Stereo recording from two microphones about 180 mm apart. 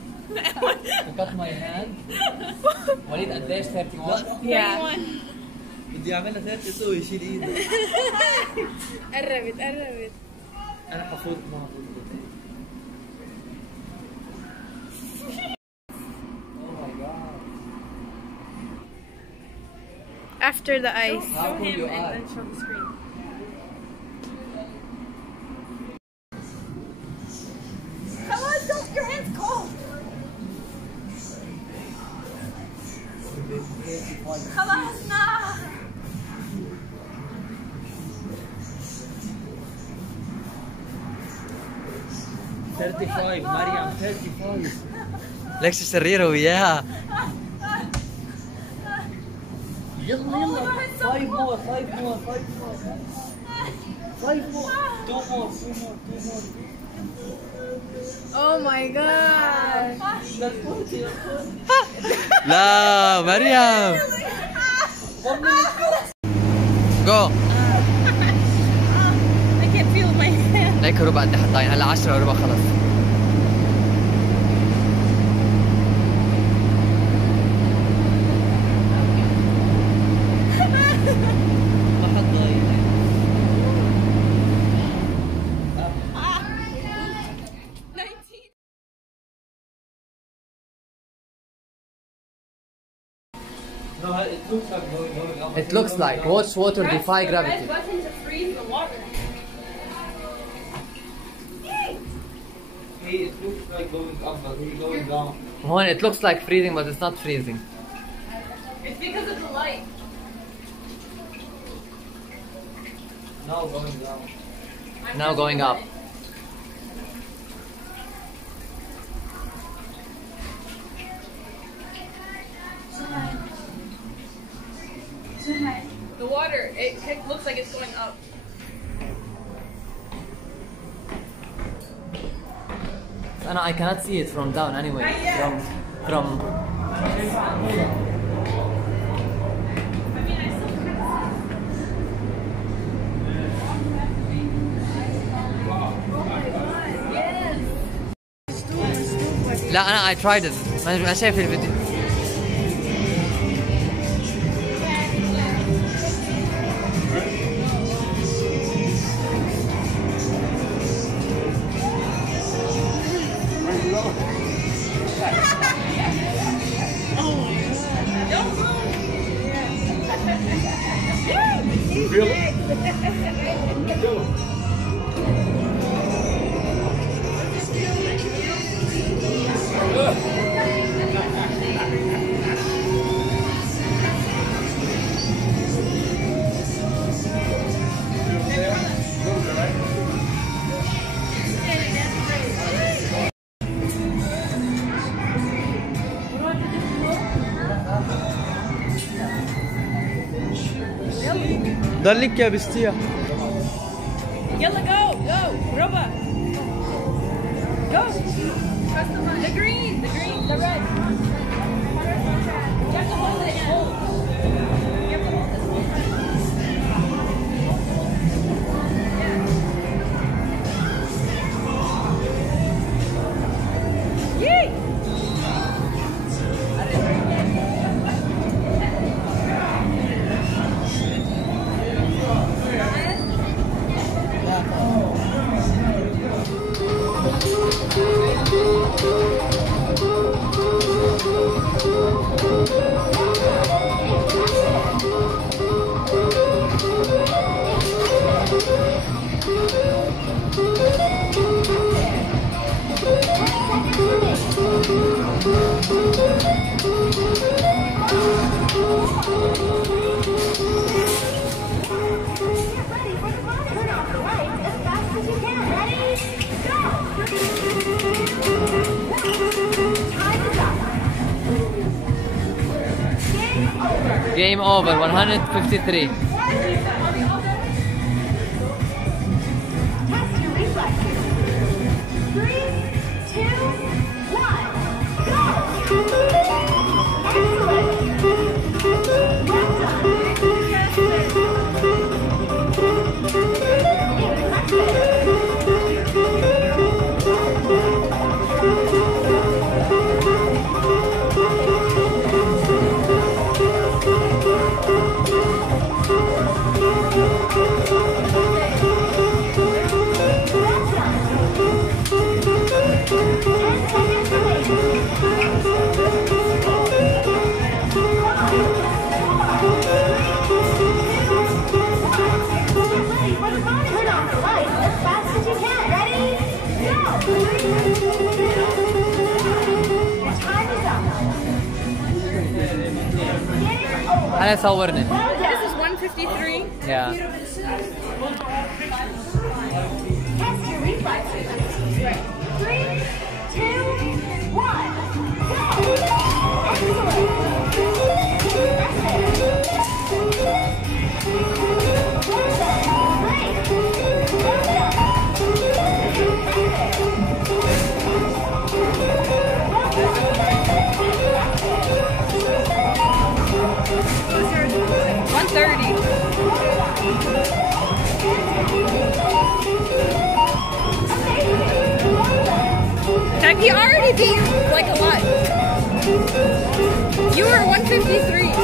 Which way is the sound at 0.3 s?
30° right (ahead or behind).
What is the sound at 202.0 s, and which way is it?
Speech, centre (ahead or behind).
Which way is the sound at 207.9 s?
45° left (ahead or behind).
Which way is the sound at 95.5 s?
20° right (ahead or behind).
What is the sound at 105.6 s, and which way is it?
Speech, 5° right (ahead or behind).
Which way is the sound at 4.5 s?
30° right (ahead or behind).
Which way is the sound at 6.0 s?
65° right (ahead or behind).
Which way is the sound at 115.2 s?
Centre (ahead or behind).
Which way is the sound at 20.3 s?
5° right (ahead or behind).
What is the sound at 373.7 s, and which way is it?
Music, 15° left (ahead or behind).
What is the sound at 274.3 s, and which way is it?
Speech, centre (ahead or behind).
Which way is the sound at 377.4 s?
15° left (ahead or behind).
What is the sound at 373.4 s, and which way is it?
Music, centre (ahead or behind).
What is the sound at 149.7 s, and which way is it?
Speech, centre (ahead or behind).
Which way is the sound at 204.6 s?
40° left (ahead or behind).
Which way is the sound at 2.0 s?
30° right (ahead or behind).